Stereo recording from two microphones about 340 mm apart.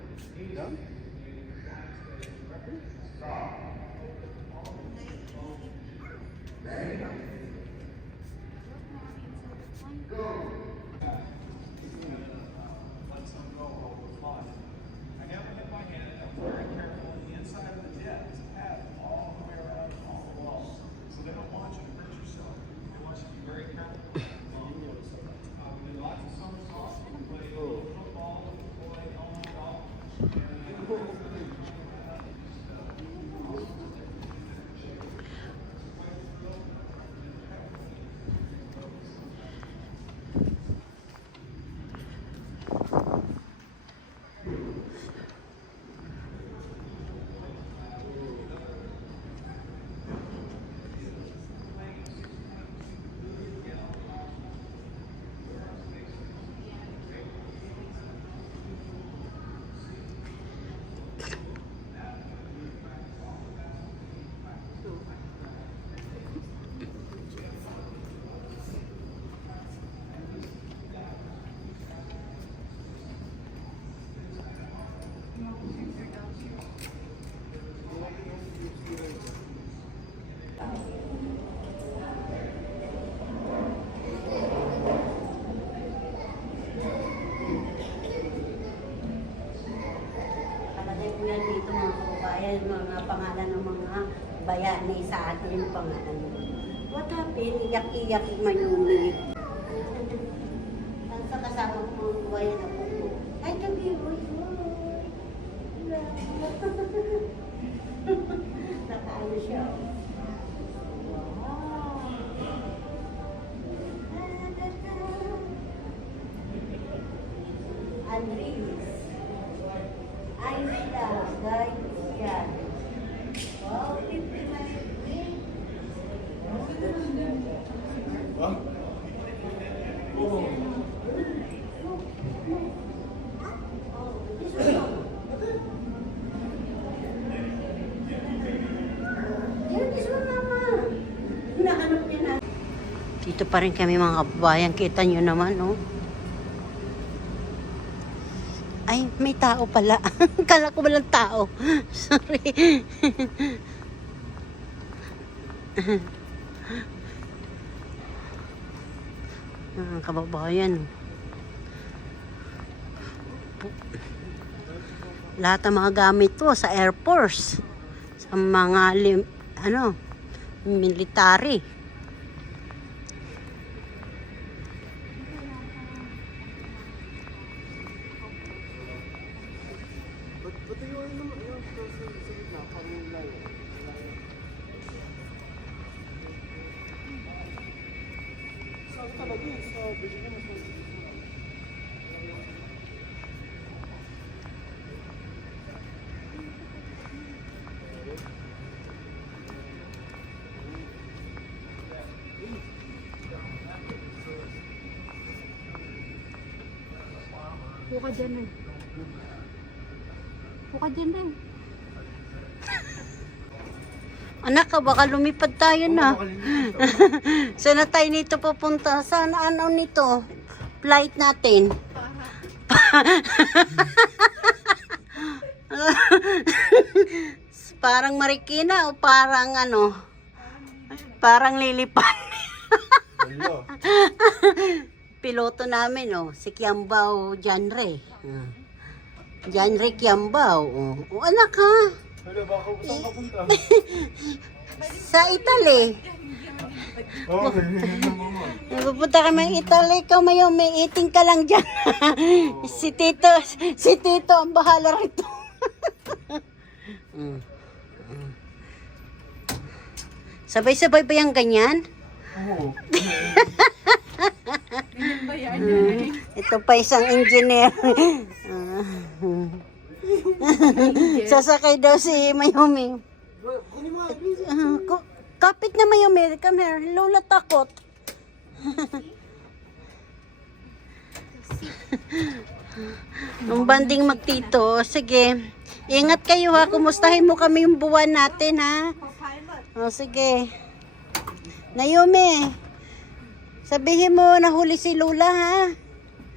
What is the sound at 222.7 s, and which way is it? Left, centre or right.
Snicker, centre.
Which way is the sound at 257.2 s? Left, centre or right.
Centre.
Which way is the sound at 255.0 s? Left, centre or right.
Centre.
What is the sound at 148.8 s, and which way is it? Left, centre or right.
A woman's voice, centre.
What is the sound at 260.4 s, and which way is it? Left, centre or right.
A woman's voice, centre.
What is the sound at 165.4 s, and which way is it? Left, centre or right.
Speech, centre.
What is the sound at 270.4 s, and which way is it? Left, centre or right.
Speech, centre.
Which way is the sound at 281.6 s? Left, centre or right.
Centre.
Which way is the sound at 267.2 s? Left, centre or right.
Left.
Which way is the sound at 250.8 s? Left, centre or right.
Centre.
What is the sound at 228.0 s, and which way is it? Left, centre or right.
A woman's voice, centre.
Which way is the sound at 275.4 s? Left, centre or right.
Left.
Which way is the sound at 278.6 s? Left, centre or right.
Centre.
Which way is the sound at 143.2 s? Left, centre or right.
Centre.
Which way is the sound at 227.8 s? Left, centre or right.
Centre.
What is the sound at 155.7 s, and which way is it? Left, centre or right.
A woman's voice, centre.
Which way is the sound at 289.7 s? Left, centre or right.
Centre.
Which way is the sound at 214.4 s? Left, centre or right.
Centre.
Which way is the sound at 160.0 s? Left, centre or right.
Centre.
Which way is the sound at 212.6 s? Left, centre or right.
Centre.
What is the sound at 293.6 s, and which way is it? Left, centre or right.
A woman's voice, centre.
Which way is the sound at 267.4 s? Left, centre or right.
Centre.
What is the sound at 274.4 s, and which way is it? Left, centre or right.
A woman's voice, centre.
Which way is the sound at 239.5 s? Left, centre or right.
Centre.